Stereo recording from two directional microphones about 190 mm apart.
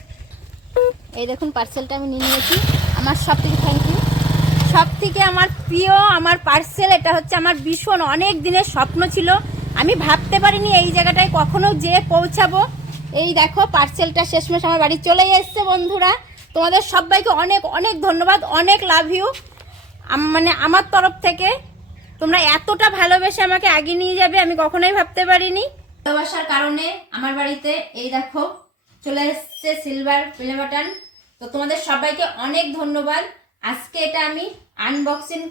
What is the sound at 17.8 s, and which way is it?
A woman's voice, 15° right (ahead or behind).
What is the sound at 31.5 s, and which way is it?
A woman's voice, 20° right (ahead or behind).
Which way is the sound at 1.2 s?
25° right (ahead or behind).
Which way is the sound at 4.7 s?
15° right (ahead or behind).